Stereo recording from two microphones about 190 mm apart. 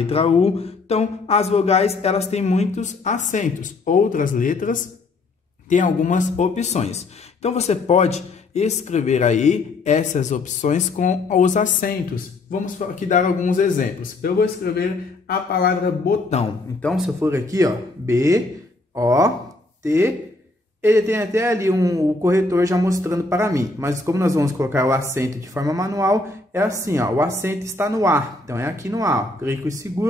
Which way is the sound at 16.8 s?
Centre (ahead or behind).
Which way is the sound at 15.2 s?
50° left (ahead or behind).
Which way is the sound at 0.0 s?
30° left (ahead or behind).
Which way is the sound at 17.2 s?
15° right (ahead or behind).